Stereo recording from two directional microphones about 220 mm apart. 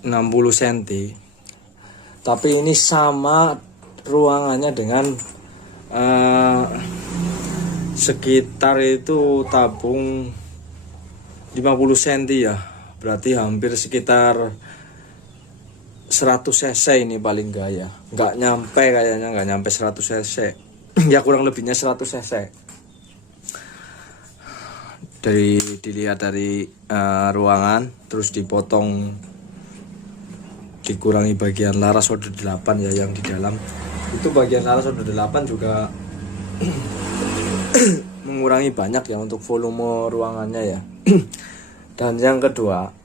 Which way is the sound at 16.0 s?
35° left (ahead or behind).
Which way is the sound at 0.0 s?
50° left (ahead or behind).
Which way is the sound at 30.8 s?
35° left (ahead or behind).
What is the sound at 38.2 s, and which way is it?
Speech, 50° left (ahead or behind).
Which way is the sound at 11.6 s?
35° left (ahead or behind).